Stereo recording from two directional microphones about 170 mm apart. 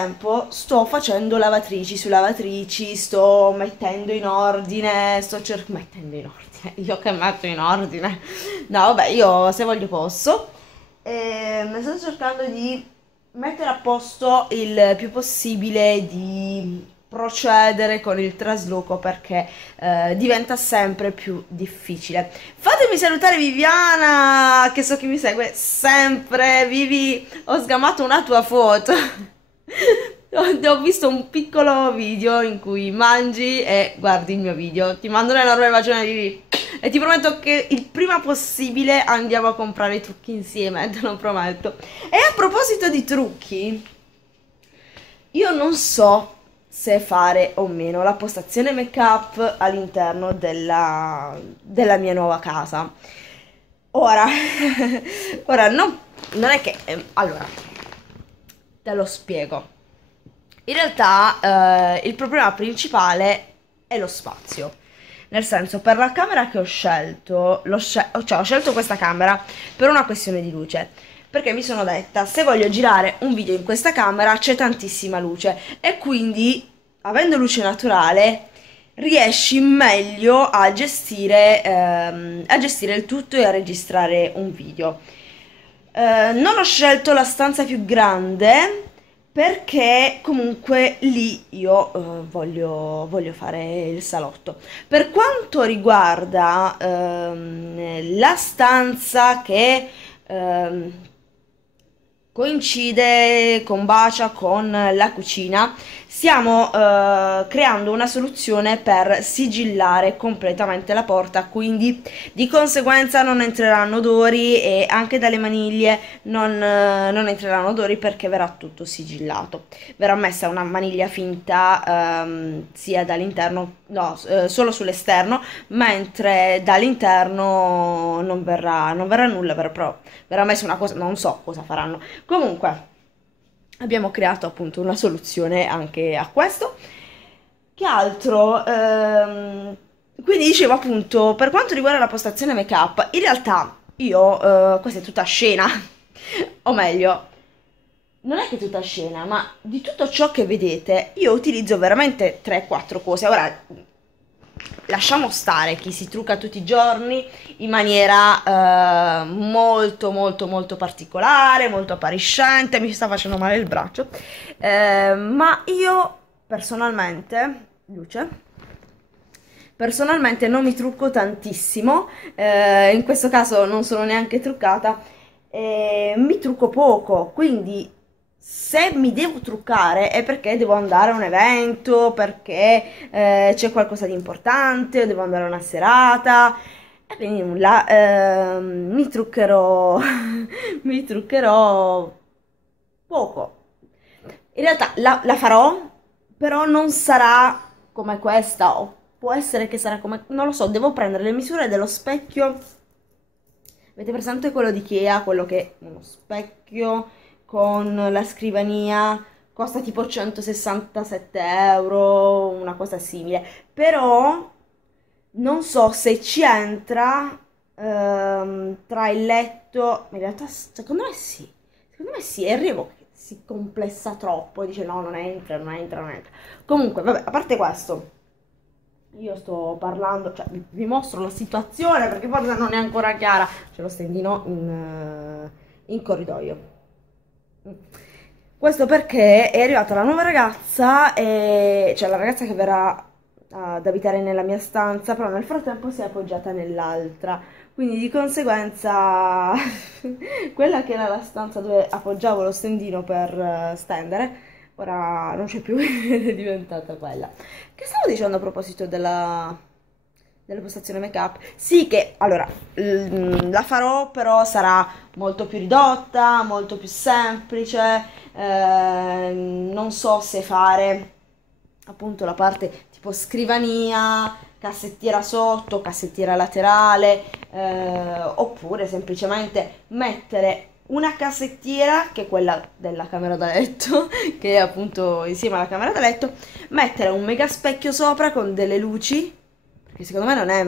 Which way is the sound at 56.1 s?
15° left (ahead or behind).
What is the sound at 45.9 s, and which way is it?
A woman's voice, 5° left (ahead or behind).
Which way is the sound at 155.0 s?
Centre (ahead or behind).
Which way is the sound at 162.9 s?
15° left (ahead or behind).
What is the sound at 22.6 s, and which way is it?
A woman's voice, 5° left (ahead or behind).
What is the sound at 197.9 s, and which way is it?
A woman's voice, 10° right (ahead or behind).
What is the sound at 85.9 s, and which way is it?
A woman's voice, 5° right (ahead or behind).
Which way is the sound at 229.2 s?
Centre (ahead or behind).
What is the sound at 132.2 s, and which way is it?
Speech, 5° right (ahead or behind).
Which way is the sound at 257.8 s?
10° right (ahead or behind).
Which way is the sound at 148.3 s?
5° right (ahead or behind).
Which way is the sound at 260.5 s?
10° right (ahead or behind).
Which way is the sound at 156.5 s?
10° right (ahead or behind).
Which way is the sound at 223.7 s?
5° right (ahead or behind).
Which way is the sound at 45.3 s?
5° right (ahead or behind).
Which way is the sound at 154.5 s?
15° left (ahead or behind).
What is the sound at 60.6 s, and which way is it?
A woman's voice, centre (ahead or behind).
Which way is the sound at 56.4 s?
5° left (ahead or behind).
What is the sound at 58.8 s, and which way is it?
A woman's voice, 5° left (ahead or behind).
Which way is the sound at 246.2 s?
10° right (ahead or behind).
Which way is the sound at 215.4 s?
5° left (ahead or behind).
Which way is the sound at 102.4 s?
Centre (ahead or behind).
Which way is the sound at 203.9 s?
5° right (ahead or behind).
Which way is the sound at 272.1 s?
10° left (ahead or behind).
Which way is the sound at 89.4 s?
Centre (ahead or behind).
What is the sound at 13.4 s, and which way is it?
Speech, 5° left (ahead or behind).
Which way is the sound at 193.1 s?
5° right (ahead or behind).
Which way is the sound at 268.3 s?
Centre (ahead or behind).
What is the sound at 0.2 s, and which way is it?
Speech, centre (ahead or behind).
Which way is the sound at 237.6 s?
10° right (ahead or behind).